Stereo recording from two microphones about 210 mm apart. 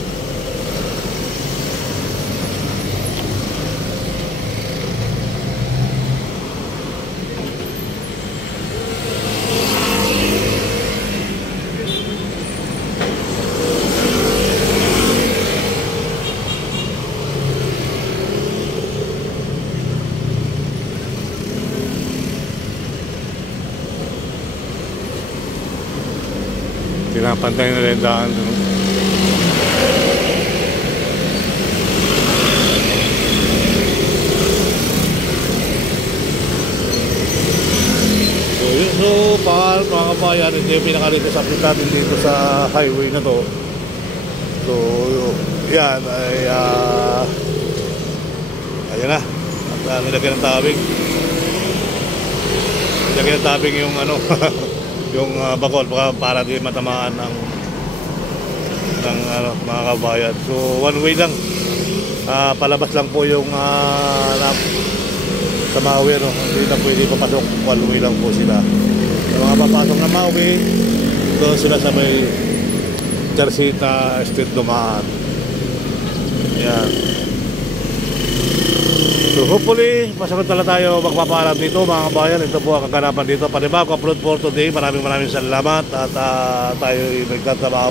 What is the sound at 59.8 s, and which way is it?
Speech, 5° right (ahead or behind).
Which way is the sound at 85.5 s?
Centre (ahead or behind).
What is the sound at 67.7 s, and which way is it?
Speech, 20° right (ahead or behind).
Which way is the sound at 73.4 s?
20° right (ahead or behind).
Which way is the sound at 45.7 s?
15° right (ahead or behind).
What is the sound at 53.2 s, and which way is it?
Speech, centre (ahead or behind).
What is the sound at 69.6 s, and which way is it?
Speech, 20° right (ahead or behind).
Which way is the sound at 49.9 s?
Centre (ahead or behind).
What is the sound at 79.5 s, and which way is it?
Speech, 10° right (ahead or behind).